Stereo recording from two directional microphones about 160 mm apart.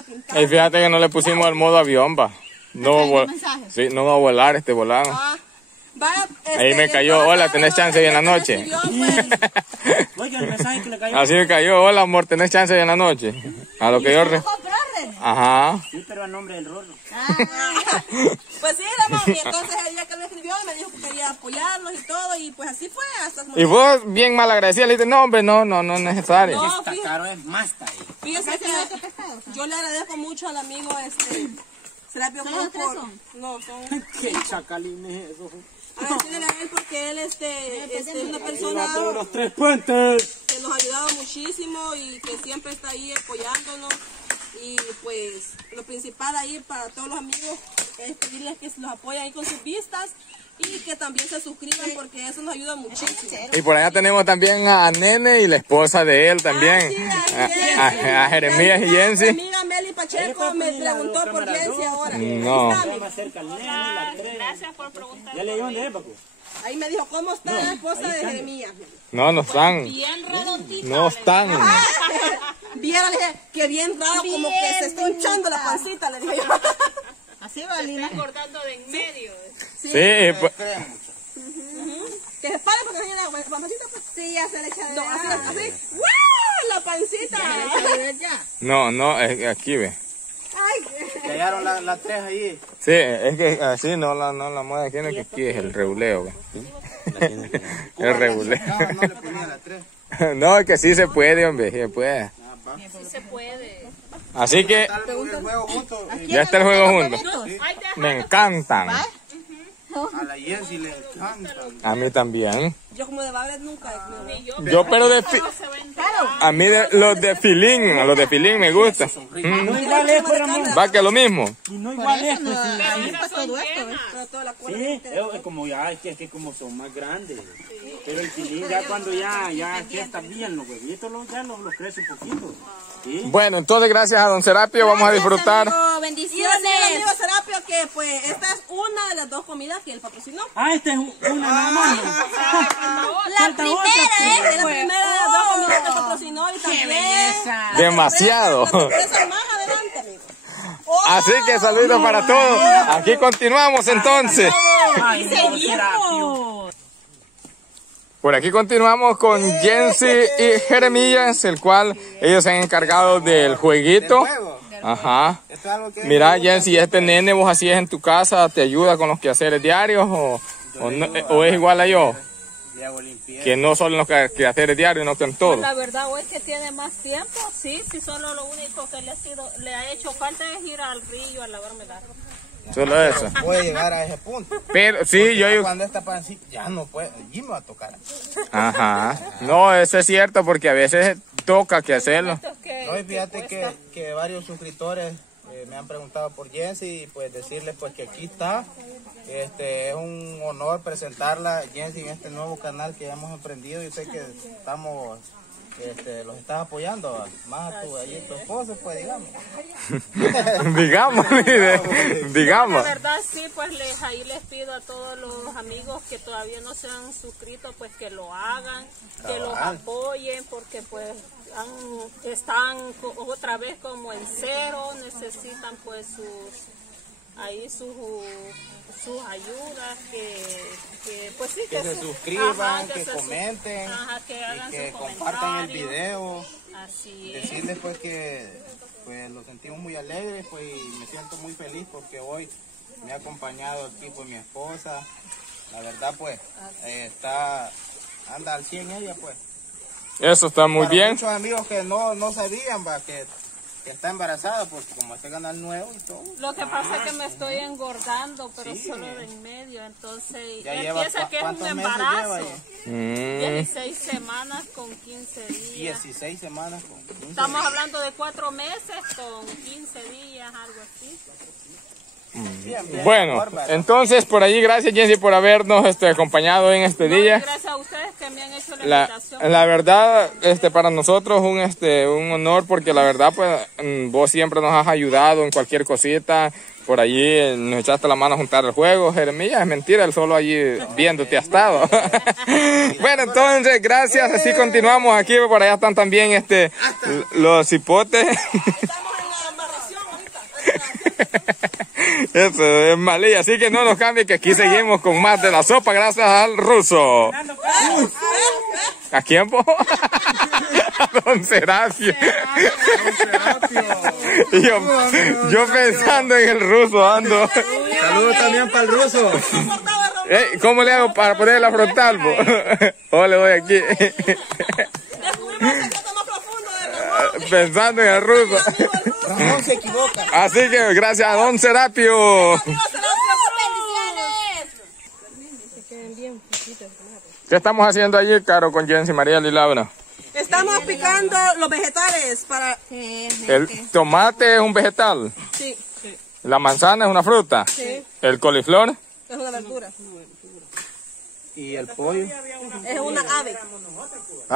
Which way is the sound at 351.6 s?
90° left.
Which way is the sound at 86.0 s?
80° right.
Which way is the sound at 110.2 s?
85° left.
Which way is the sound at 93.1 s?
15° left (ahead or behind).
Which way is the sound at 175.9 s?
20° right (ahead or behind).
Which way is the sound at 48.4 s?
10° left (ahead or behind).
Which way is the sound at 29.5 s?
Centre (ahead or behind).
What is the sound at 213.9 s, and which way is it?
Speech, 15° right (ahead or behind).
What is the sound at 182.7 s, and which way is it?
Speech, 5° left (ahead or behind).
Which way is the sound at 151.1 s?
10° left (ahead or behind).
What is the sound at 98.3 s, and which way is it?
Speech, 15° left (ahead or behind).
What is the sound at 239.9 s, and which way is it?
Speech, 40° left (ahead or behind).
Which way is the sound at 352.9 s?
5° left (ahead or behind).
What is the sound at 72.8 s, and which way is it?
A woman's voice, 70° right (ahead or behind).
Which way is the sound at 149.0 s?
35° left (ahead or behind).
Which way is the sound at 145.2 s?
30° left (ahead or behind).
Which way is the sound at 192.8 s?
15° left (ahead or behind).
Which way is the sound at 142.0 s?
90° left.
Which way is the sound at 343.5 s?
10° left (ahead or behind).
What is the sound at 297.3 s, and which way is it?
Speech, centre (ahead or behind).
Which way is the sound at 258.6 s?
10° left (ahead or behind).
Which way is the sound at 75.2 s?
20° right (ahead or behind).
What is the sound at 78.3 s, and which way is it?
Speech, 90° left.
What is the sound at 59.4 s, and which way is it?
Speech, 90° right.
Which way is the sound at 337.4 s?
15° left (ahead or behind).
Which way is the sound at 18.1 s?
20° left (ahead or behind).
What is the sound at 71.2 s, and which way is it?
Speech, 35° left (ahead or behind).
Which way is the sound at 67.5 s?
75° right (ahead or behind).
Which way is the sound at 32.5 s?
35° left (ahead or behind).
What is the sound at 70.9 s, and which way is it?
Speech, 15° left (ahead or behind).